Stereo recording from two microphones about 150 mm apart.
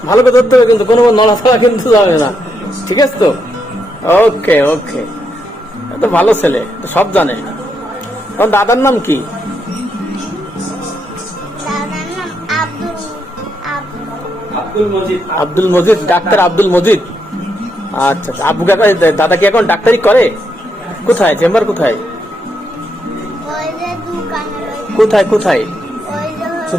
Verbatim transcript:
ভালো করে ধরতে হবে কিন্তু কোনো নড়াচড়া কিন্তু যাবে না, ঠিক আছে তো? ওকে ওকে, তো ভালো ছেলে, সব জানে। তোমার দাদার নাম কি? আব্দুল মজিদ, ডাক্তার আব্দুল মজিদ। আচ্ছা, আব্বু কাকা দাদা কি এখন ডাক্তারি করে? কোথায় চেম্বার? কোথায় কোথায় কোথায়?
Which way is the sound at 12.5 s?
Centre (ahead or behind).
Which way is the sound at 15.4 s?
15° left (ahead or behind).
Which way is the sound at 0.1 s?
20° left (ahead or behind).